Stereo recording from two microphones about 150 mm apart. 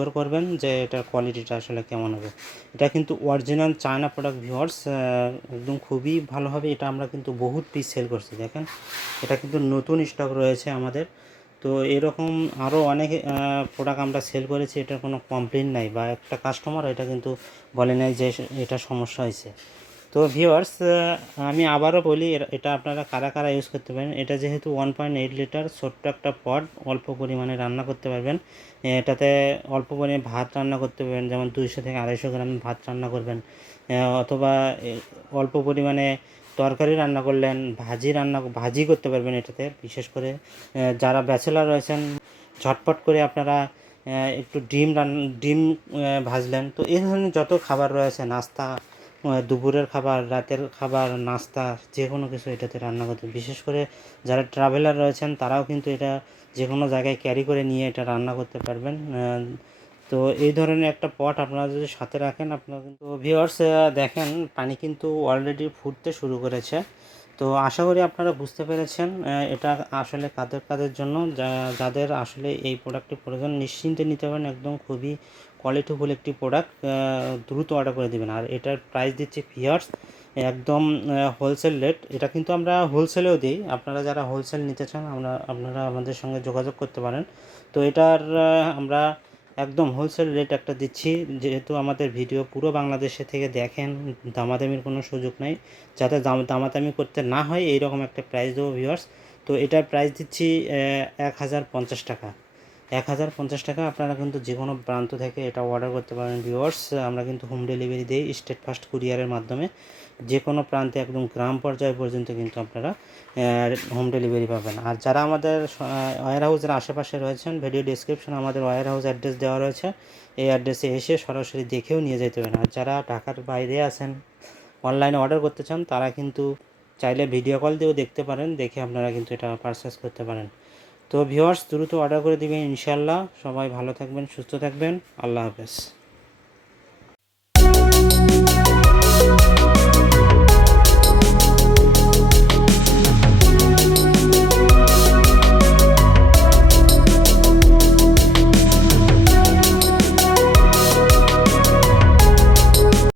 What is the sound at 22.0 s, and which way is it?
Speech, 5° right (ahead or behind).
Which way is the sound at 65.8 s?
Centre (ahead or behind).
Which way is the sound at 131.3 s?
Centre (ahead or behind).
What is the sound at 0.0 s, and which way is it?
Speech, centre (ahead or behind).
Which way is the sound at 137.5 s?
Centre (ahead or behind).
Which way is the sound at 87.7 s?
Centre (ahead or behind).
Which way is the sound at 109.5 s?
5° right (ahead or behind).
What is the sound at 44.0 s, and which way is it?
Speech, 10° right (ahead or behind).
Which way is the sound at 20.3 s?
15° right (ahead or behind).